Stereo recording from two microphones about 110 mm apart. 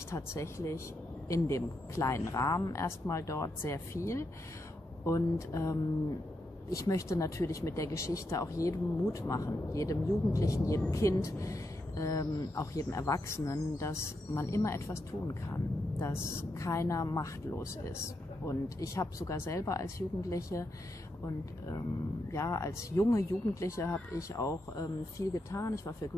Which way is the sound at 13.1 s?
25° left (ahead or behind).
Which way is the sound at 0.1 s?
25° left (ahead or behind).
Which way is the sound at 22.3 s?
30° left (ahead or behind).